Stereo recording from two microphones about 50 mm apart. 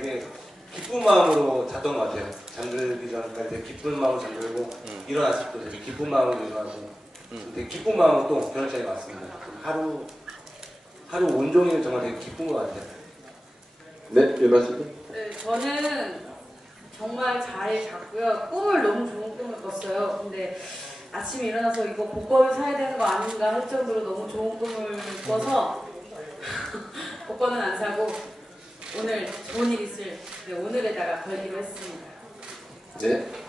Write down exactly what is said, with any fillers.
되게 기쁜 마음으로 잤던 것 같아요. 잠들기 전까지 되게 기쁜 마음으로 잠들고 음. 일어났을 때 되게 기쁜 마음으로 일어나고 음. 되게 기쁜 마음으로 또 결혼장에 왔습니다. 하루 하루 온종일 정말 되게 기쁜 것 같아요. 네, 일어나시고? 네, 저는 정말 잘 잤고요. 꿈을 너무 좋은 꿈을 꿨어요. 근데 아침에 일어나서 이거 복권을 사야 되는 거 아닌가 할 정도로 너무 좋은 꿈을 꿔서 복권은 안 사고 오늘 좋은 일 있을 네, 오늘에다가 걸기로 했습니다. 네.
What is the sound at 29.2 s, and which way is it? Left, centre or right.
Speech, centre.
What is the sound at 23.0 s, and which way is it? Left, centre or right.
Speech, centre.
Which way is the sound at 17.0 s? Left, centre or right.
Centre.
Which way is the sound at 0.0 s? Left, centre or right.
Centre.